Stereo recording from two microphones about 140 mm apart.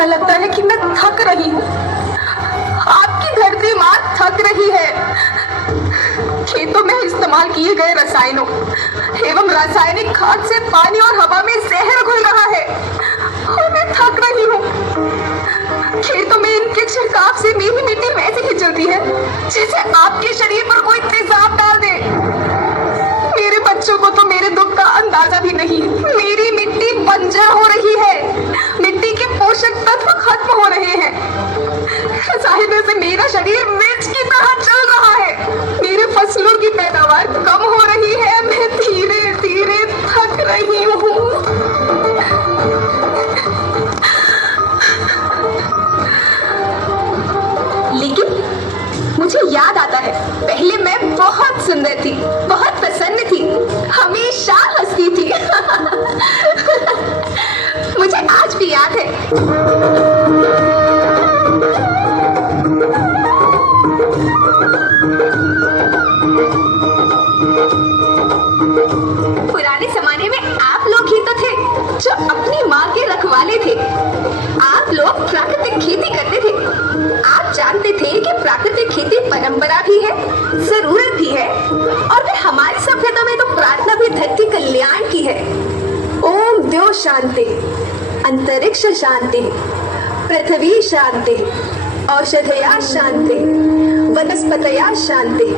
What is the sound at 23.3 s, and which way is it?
Music, 45° right (ahead or behind).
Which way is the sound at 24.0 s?
40° right (ahead or behind).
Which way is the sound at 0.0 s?
50° right (ahead or behind).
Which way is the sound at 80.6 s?
35° right (ahead or behind).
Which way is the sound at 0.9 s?
45° right (ahead or behind).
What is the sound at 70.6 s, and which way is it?
Snicker, 45° right (ahead or behind).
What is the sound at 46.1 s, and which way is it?
Music, 35° right (ahead or behind).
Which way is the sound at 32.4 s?
45° right (ahead or behind).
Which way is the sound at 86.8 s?
45° right (ahead or behind).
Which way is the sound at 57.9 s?
40° right (ahead or behind).